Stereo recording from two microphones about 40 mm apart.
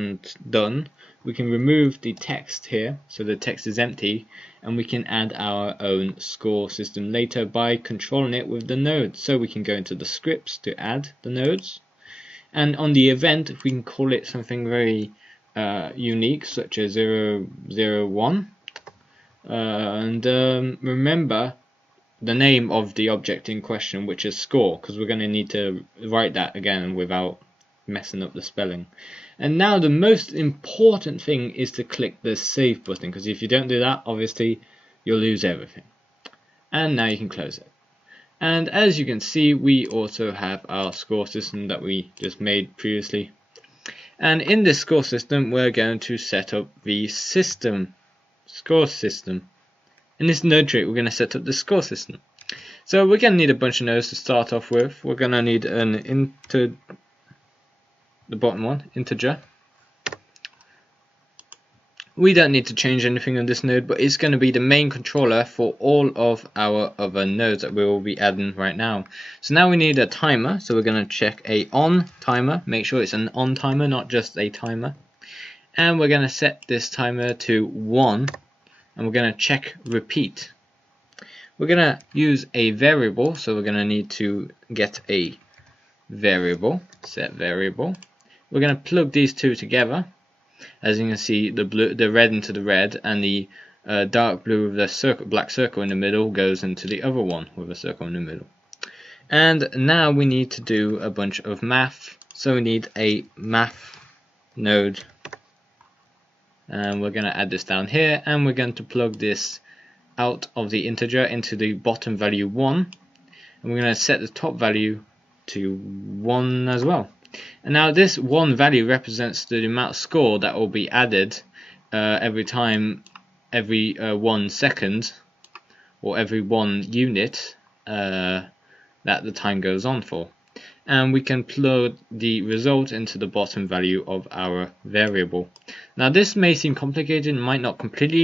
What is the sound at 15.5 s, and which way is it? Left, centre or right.
Speech, right.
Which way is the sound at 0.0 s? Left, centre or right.
Centre.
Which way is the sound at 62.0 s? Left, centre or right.
Centre.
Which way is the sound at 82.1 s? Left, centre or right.
Centre.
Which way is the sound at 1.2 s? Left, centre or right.
Right.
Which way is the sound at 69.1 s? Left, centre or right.
Centre.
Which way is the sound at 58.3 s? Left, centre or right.
Centre.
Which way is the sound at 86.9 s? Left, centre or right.
Centre.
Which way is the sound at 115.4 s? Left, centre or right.
Centre.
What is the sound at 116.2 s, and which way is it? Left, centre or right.
Speech, centre.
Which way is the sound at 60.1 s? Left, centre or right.
Centre.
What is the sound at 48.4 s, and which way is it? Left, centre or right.
Speech, centre.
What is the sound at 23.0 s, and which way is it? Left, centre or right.
Speech, right.